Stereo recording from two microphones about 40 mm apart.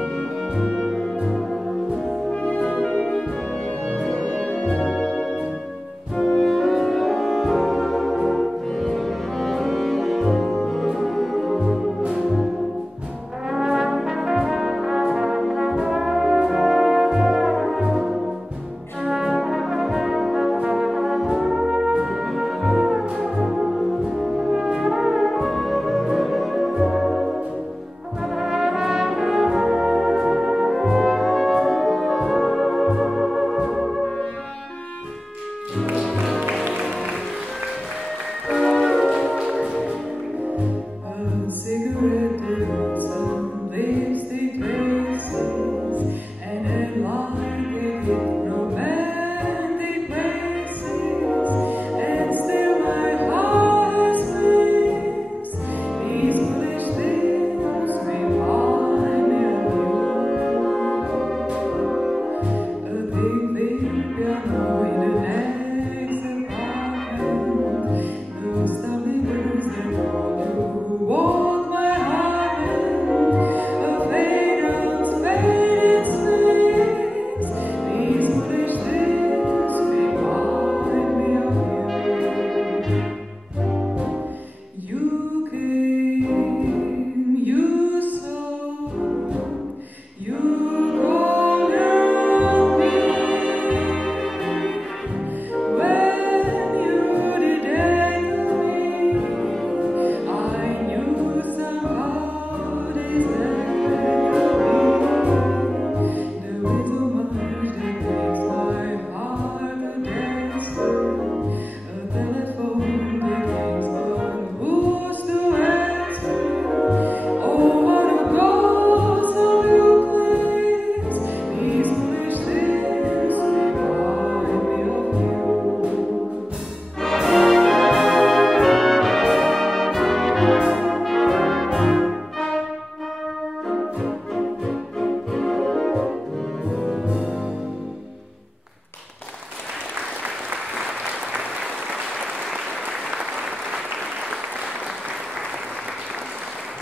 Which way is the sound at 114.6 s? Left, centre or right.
Right.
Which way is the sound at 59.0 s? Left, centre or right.
Centre.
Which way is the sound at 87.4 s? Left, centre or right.
Right.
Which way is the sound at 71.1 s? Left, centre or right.
Right.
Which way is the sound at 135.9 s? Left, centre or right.
Centre.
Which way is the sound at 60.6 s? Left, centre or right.
Centre.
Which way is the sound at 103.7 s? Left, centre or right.
Centre.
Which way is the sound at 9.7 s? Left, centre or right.
Centre.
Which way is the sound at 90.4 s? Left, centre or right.
Right.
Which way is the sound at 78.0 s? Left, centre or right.
Right.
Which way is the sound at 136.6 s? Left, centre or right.
Right.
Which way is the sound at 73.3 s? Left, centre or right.
Right.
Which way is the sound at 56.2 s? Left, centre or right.
Right.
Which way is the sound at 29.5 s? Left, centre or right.
Centre.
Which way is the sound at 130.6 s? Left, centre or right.
Centre.